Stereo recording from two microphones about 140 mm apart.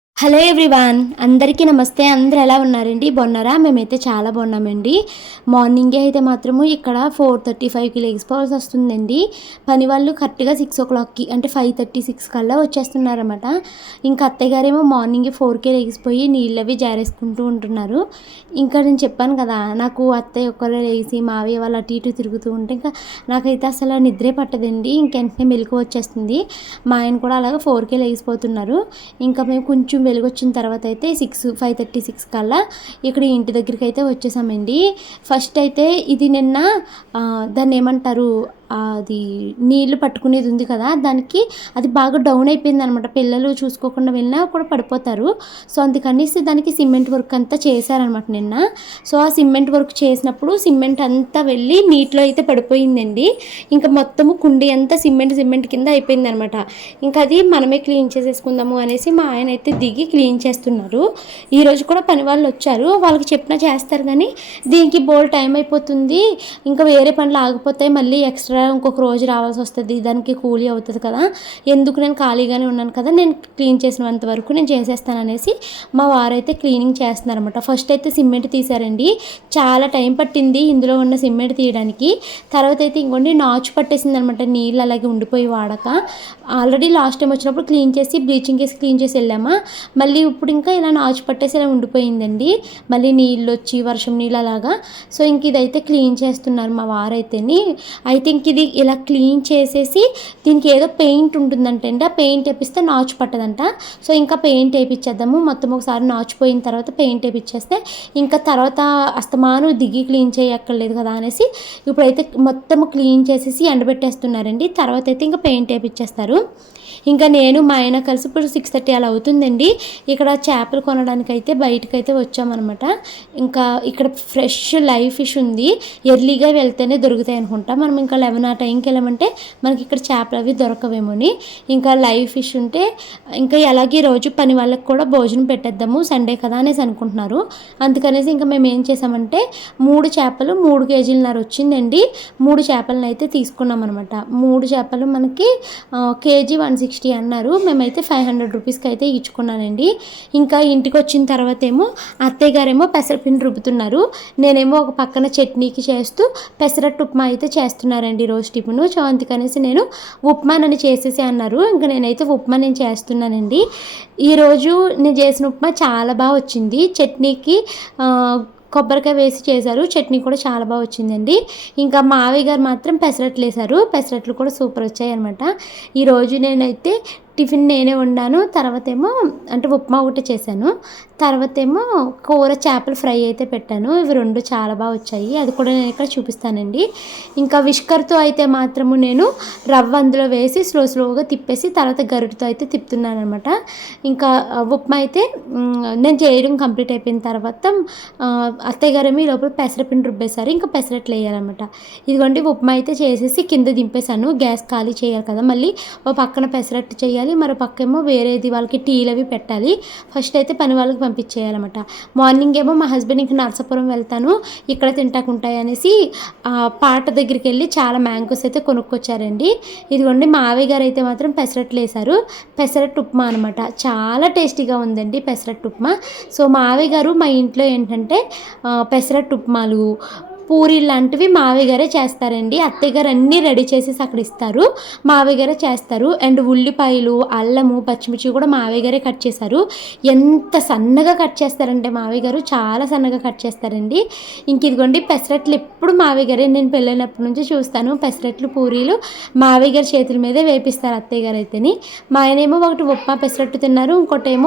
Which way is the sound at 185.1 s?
35° right (ahead or behind).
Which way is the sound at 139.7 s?
25° right (ahead or behind).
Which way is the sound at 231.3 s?
30° right (ahead or behind).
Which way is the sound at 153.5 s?
35° right (ahead or behind).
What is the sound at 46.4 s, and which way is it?
A woman's voice, 35° right (ahead or behind).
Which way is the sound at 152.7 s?
35° right (ahead or behind).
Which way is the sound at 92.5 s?
35° right (ahead or behind).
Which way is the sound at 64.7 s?
40° right (ahead or behind).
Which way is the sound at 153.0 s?
20° right (ahead or behind).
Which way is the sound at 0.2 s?
55° right (ahead or behind).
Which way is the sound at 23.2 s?
40° right (ahead or behind).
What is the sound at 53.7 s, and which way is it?
A woman's voice, 55° right (ahead or behind).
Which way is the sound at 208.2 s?
30° right (ahead or behind).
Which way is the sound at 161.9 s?
30° right (ahead or behind).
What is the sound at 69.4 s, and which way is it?
A woman's voice, 40° right (ahead or behind).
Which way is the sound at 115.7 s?
45° right (ahead or behind).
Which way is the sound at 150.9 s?
60° right (ahead or behind).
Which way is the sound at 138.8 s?
35° right (ahead or behind).